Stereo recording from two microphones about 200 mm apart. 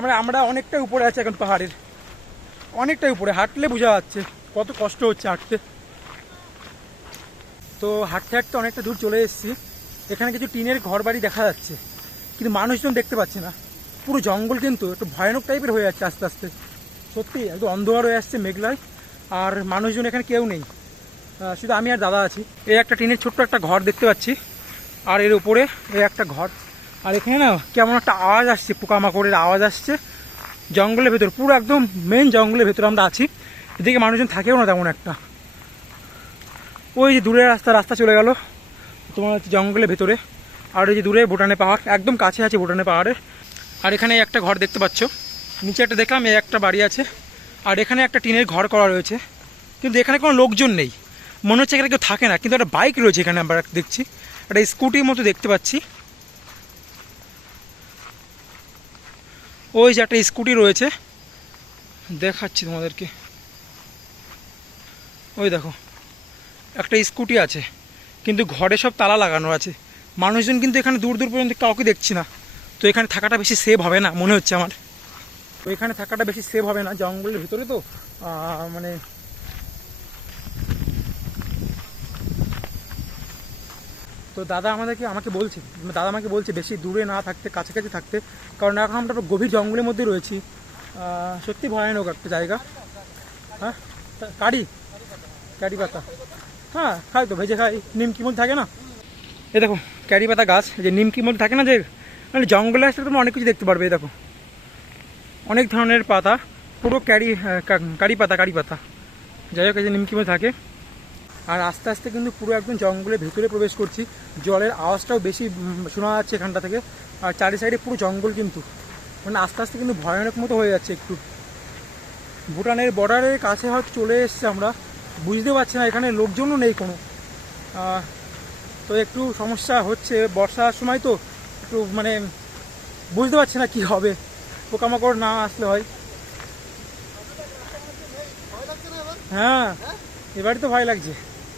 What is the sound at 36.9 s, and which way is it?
Speech, 10° right (ahead or behind).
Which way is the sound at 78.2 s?
15° right (ahead or behind).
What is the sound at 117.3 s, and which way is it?
Speech, centre (ahead or behind).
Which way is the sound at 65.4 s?
Centre (ahead or behind).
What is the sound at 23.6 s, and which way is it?
Speech, 15° right (ahead or behind).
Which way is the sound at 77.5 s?
25° right (ahead or behind).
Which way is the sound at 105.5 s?
15° right (ahead or behind).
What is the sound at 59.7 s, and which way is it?
Speech, 5° right (ahead or behind).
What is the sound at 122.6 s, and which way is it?
Speech, 10° right (ahead or behind).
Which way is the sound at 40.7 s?
10° right (ahead or behind).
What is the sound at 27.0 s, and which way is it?
Speech, 30° right (ahead or behind).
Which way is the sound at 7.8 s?
5° right (ahead or behind).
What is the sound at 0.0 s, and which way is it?
Speech, 10° right (ahead or behind).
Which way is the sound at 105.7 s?
5° left (ahead or behind).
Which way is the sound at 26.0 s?
15° right (ahead or behind).